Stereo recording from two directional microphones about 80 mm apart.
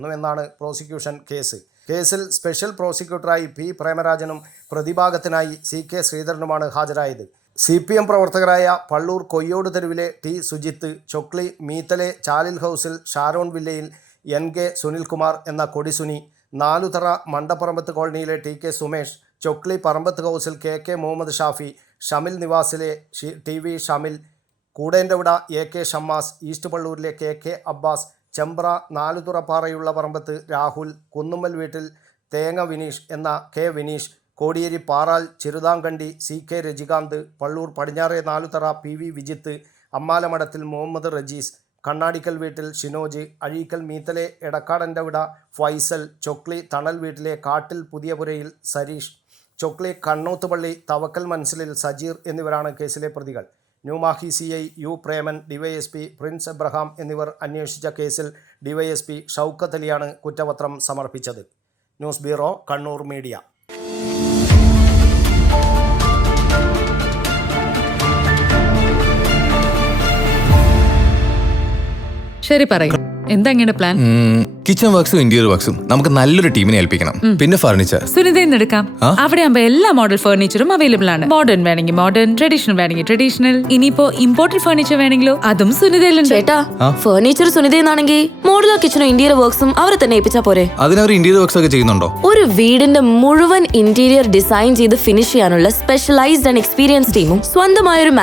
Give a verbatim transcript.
എന്നാണ് prosecution case. കേസിൽ special പ്രോസിക്യൂട്ടറായി P പ്രേമരാജനും പ്രതിഭാഗത്തിനായി C K ശ്രീധരനുമാണ് ഹാജരായത്. സി പി എം പ്രവർത്തകരായ പള്ളൂർ കൊയ്യോട് തെരുവിലെ ടി സുജിത്ത്, ചൊക്ലി മീത്തലെ ചാലിൽ ഹൗസിൽ ഷാരോൺ വില്ലയിൽ എൻ കെ സുനിൽകുമാർ എന്ന കൊടിസുനി, നാലുതറ മണ്ടപ്പറമ്പത്ത് കോളനിയിലെ ടി കെ സുമേഷ്, ചൊക്ലി പറമ്പത്ത് ഹൗസിൽ K K Muhammad Shafi, ഷമിൽ നിവാസിലെ T V ഷമിൽ, കൂടേൻ്റെവിട A K Shammas, east പള്ളൂരിലെ K K Abbas, Chembra നാലുതുറപ്പാറയുള്ള പറമ്പത്ത് രാഹുൽ, കുന്നുമ്മൽ വീട്ടിൽ തേങ്ങ വിനീഷ് എന്ന K Vineesh, Kodiyeri Paral ചെറുതാങ്കണ്ടി C K രജികാന്ത്, Pallur പടിഞ്ഞാറെ നാലുതറ പി വി വിജിത്ത്, അമ്മാലമടത്തിൽ മുഹമ്മദ് റജീസ്, കണ്ണാടിക്കൽ വീട്ടിൽ ഷിനോജ്, അഴീക്കൽ മീത്തലെ എടക്കാടൻ്റെവിട ഫൈസൽ, ചൊക്ലി തണൽ വീട്ടിലെ കാട്ടിൽ പുതിയപുരയിൽ സരീഷ്, ചൊക്ലി കണ്ണോത്തുപള്ളി തവക്കൽ മൻസിലിൽ സജീർ എന്നിവരാണ് കേസിലെ പ്രതികൾ. New Mahe C I U Preman, DYSP Prince Abraham എന്നിവർ അന്വേഷിച്ച കേസിൽ ഡിവൈഎസ്പി ഷൗക്കത്ത് അലിയാണ് കുറ്റപത്രം സമർപ്പിച്ചത്. News bureau, Kannur media. ശരി, പറയും എന്താ ഇങ്ങനെ പ്ലാൻ? കിച്ചൺ വർക്സും ഇന്റീരിയർ വർക്സും നമുക്ക് നല്ലൊരു ടീമിനെ ഏൽപ്പിക്കണം. പിന്നെ ഫർണിച്ചർ സുനിതയിൽ എടുക്കാം. അവിടെ ആകുമ്പോൾ എല്ലാ മോഡൽ ഫർണിച്ചറും അവൈലബിൾ ആണ്. മോഡേൺ വേണമെങ്കിൽ മോഡേൺ, ട്രഡീഷണൽ വേണമെങ്കിൽ ട്രഡീഷണൽ. ഇനിയിപ്പോ ഇമ്പോർട്ടഡ് ഫർണിച്ചർ വേണമെങ്കിലോ അതും സുനിതയിലുണ്ട്. ചേട്ടാ, ഫർണിച്ചർ സുനിതയിലാണെങ്കിൽ മോഡുലർ കിച്ചണും ഇന്റീരിയർ വർക്സും അവരെ തന്നെ ഏൽപ്പിച്ചാ പോരെ? അതിനവർ ഇന്റീരിയർ വർക്സ് ഒക്കെ ചെയ്യുന്നുണ്ടോ? ഒരു വീടിന്റെ മുഴുവൻ ഇന്റീരിയർ ഡിസൈൻ ചെയ്ത് ഫിനിഷ് ചെയ്യാനുള്ള സ്പെഷ്യലൈസ്ഡ് ആൻഡ് എക്സ്പീരിയൻസ് ടീമും സ്വന്തമായ ഒരു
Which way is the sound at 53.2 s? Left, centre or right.
Right.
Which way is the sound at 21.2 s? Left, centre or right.
Right.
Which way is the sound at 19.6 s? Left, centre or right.
Right.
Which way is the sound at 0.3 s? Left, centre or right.
Right.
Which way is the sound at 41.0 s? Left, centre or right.
Right.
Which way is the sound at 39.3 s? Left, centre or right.
Right.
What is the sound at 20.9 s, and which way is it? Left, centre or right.
Speech, centre.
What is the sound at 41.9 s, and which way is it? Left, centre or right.
Speech, right.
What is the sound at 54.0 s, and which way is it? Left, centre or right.
Speech, right.